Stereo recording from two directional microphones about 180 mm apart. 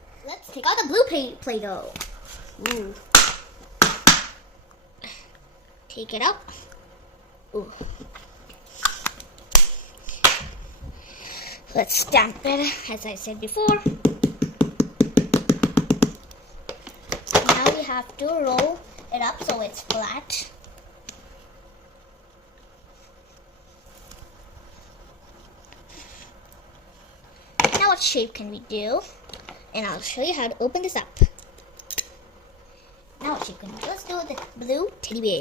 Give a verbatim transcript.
Let's take out the blue Play-Doh. Ooh. Take it out. Ooh. Let's stamp it, as I said before. Now we have to roll it up so it's flat. Now what shape can we do? And I'll show you how to open this up. Now what shape can we do? Let's do the blue teddy bear.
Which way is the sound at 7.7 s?
40° left (ahead or behind).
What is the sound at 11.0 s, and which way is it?
Speech, 50° left (ahead or behind).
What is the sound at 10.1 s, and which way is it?
Finger snapping, 45° left (ahead or behind).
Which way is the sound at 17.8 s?
55° left (ahead or behind).